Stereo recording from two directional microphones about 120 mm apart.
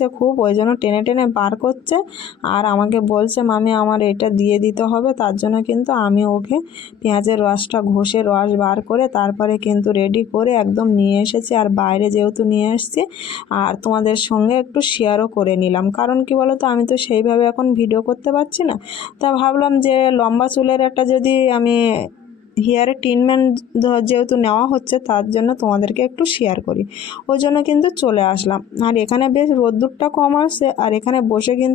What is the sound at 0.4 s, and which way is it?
Speech, 40° left (ahead or behind).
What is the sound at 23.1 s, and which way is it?
Speech, 40° left (ahead or behind).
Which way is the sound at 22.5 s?
55° left (ahead or behind).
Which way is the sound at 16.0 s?
40° left (ahead or behind).